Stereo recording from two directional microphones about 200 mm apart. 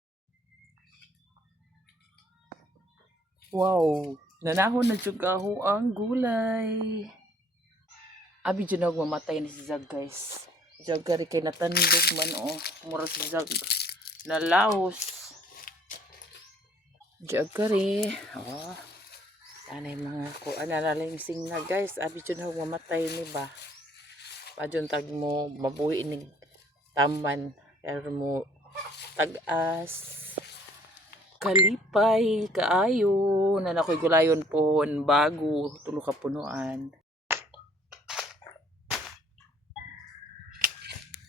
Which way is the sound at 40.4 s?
45° right (ahead or behind).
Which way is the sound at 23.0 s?
55° left (ahead or behind).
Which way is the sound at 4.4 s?
15° right (ahead or behind).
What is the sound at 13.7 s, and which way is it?
Crushing, 55° left (ahead or behind).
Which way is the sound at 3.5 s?
20° right (ahead or behind).